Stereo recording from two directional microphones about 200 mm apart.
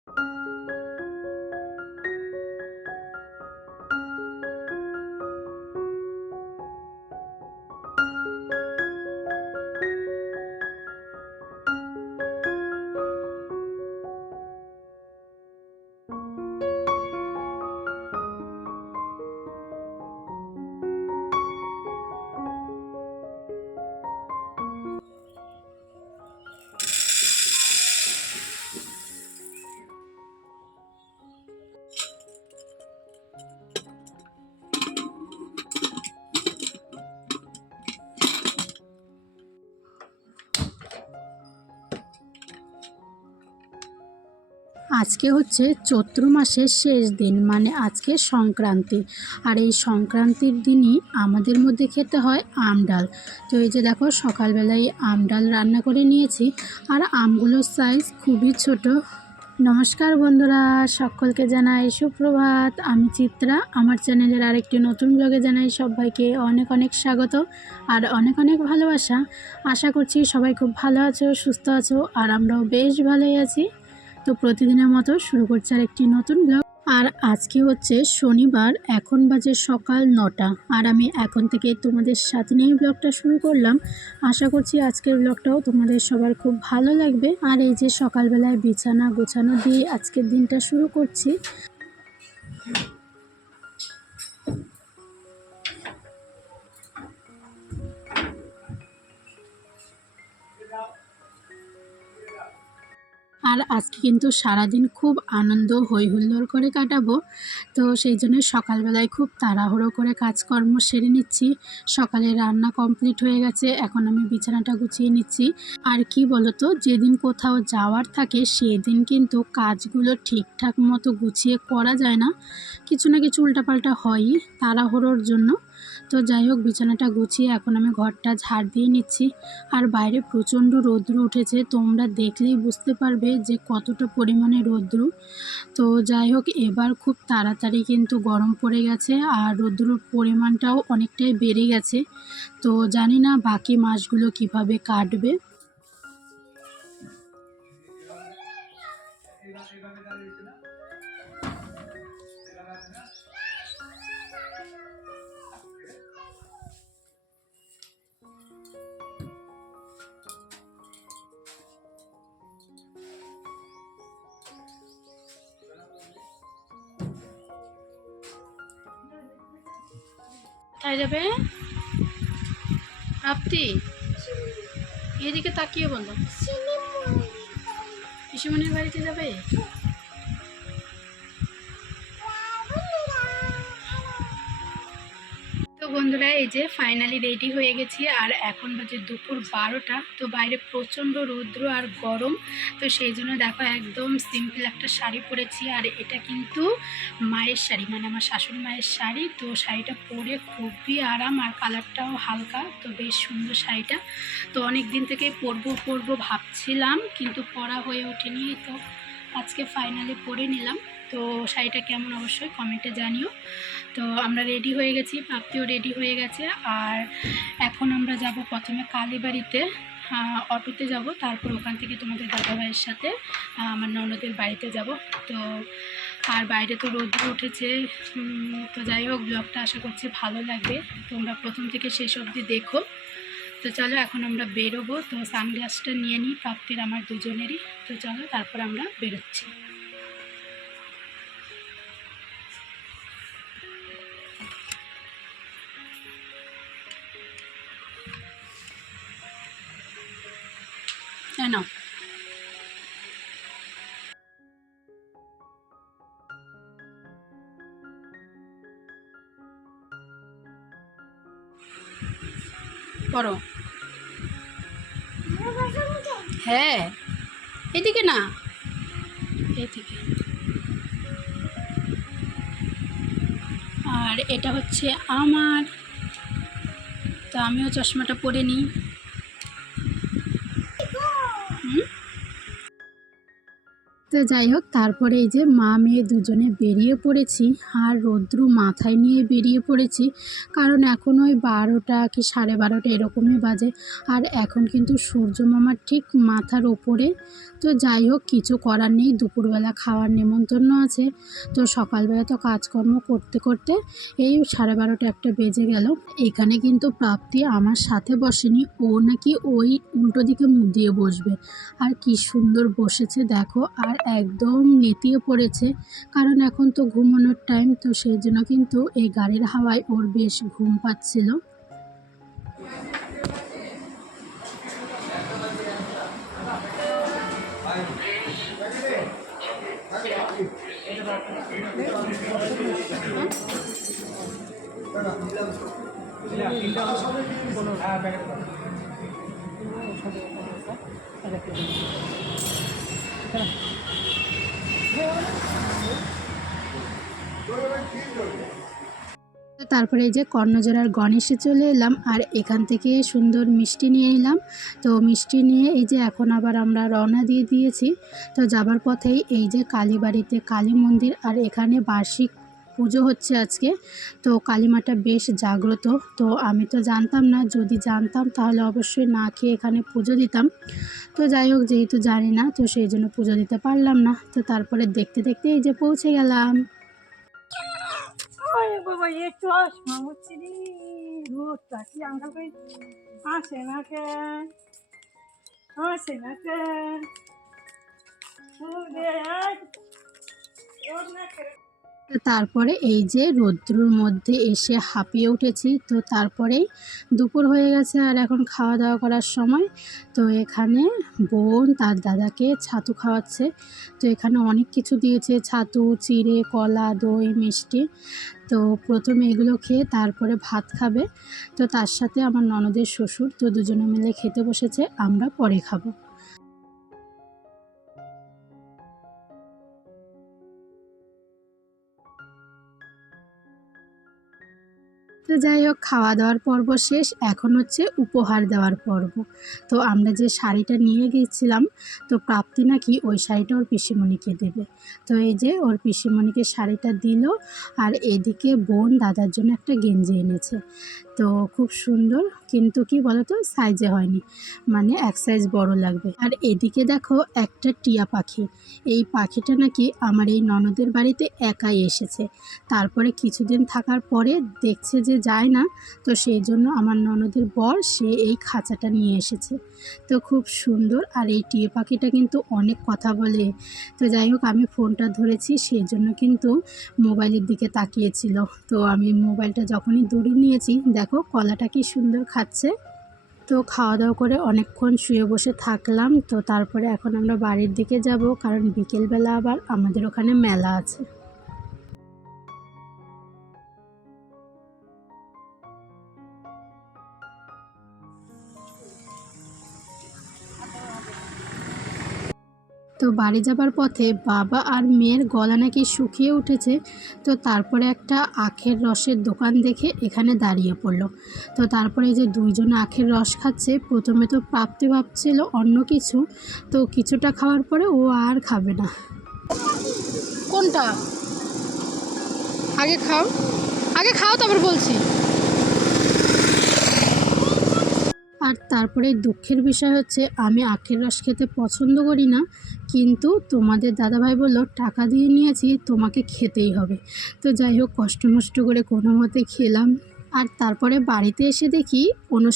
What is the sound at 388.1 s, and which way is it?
Music, 10° right (ahead or behind).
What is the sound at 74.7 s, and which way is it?
Speech, 10° right (ahead or behind).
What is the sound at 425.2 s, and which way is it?
A woman's voice, 15° right (ahead or behind).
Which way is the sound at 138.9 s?
20° right (ahead or behind).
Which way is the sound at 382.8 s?
5° left (ahead or behind).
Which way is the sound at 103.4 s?
25° right (ahead or behind).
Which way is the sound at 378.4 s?
5° right (ahead or behind).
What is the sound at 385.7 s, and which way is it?
Speech, 5° right (ahead or behind).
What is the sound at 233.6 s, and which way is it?
Speech, 10° left (ahead or behind).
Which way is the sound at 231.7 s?
15° left (ahead or behind).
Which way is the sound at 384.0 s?
Centre (ahead or behind).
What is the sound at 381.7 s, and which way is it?
Speech, 5° left (ahead or behind).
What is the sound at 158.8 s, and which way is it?
Music, centre (ahead or behind).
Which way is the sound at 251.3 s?
5° left (ahead or behind).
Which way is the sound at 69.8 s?
10° right (ahead or behind).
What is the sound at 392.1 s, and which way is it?
Speech, 20° right (ahead or behind).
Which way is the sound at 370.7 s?
20° right (ahead or behind).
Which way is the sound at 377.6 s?
Centre (ahead or behind).